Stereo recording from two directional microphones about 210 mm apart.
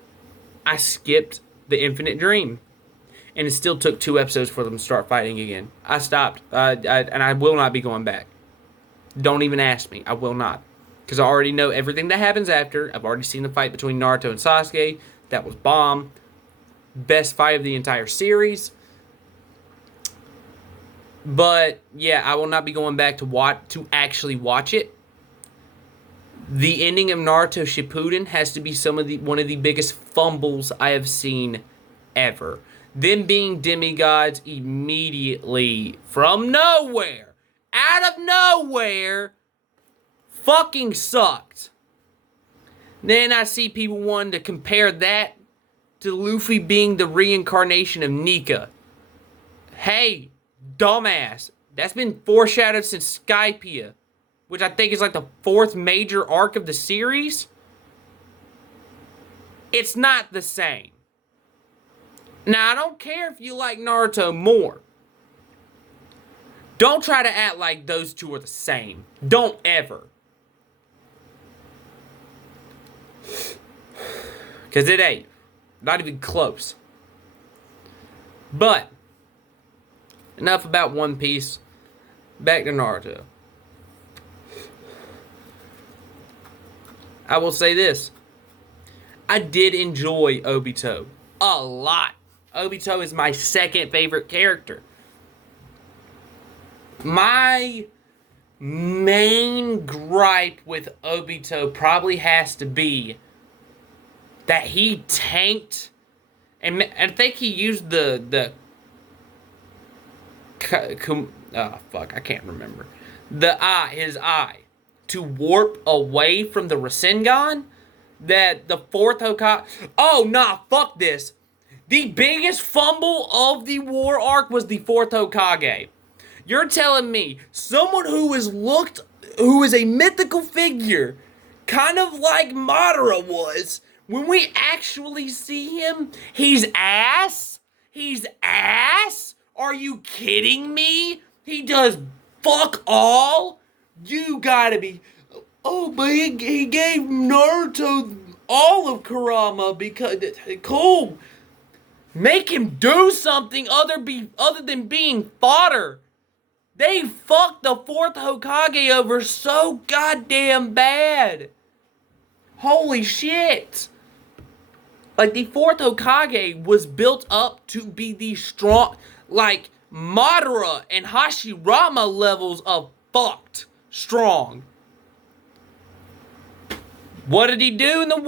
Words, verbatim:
I skipped the Infinite Dream. And it still took two episodes for them to start fighting again. I stopped, uh, I, and I will not be going back. Don't even ask me. I will not. Because I already know everything that happens after. I've already seen the fight between Naruto and Sasuke. That was bomb. Best fight of the entire series. But, yeah, I will not be going back to watch, to actually watch it. The ending of Naruto Shippuden has to be some of the one of the biggest fumbles I have seen ever. Them being demigods immediately, from nowhere, out of nowhere, fucking sucked. Then I see people wanting to compare that to Luffy being the reincarnation of Nika. Hey, dumbass, that's been foreshadowed since Skypiea, which I think is like the fourth major arc of the series. It's not the same. Now, I don't care if you like Naruto more. Don't try to act like those two are the same. Don't ever. Because it ain't. Not even close. But, enough about One Piece. Back to Naruto. I will say this. I did enjoy Obito a lot. Obito is my second favorite character. My main gripe with Obito probably has to be that he tanked, and I think he used the, the, oh fuck, I can't remember, the eye, his eye, to warp away from the Rasengan, that the fourth Hokage, oh nah, fuck this. The biggest fumble of the war arc was the fourth Hokage. You're telling me someone who is looked, who is a mythical figure, kind of like Madara was, when we actually see him, he's ass? He's ass? Are you kidding me? He does fuck all? You gotta be, oh, but he, he gave Naruto all of Kurama because, cool. Make him do something other be other than being fodder. They fucked the fourth Hokage over so goddamn bad. Holy shit. Like, the fourth Hokage was built up to be the strong, like, Madara and Hashirama levels of fucked strong. What did he do in the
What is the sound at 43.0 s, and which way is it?
Speech, 10° left (ahead or behind).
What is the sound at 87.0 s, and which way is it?
A man's voice, 10° left (ahead or behind).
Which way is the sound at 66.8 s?
10° left (ahead or behind).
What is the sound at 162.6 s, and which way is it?
Speech, 5° left (ahead or behind).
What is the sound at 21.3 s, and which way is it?
Speech, 10° left (ahead or behind).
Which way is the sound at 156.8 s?
10° left (ahead or behind).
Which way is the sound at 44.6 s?
10° left (ahead or behind).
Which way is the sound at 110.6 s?
5° left (ahead or behind).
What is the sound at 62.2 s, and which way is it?
Speech, 10° left (ahead or behind).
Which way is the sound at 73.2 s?
10° left (ahead or behind).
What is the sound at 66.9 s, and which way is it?
Speech, 10° left (ahead or behind).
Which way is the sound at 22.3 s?
10° left (ahead or behind).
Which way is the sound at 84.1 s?
10° left (ahead or behind).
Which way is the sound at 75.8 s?
10° left (ahead or behind).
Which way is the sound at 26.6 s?
10° left (ahead or behind).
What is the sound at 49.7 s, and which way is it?
Speech, 10° left (ahead or behind).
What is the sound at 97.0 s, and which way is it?
A man's voice, 10° left (ahead or behind).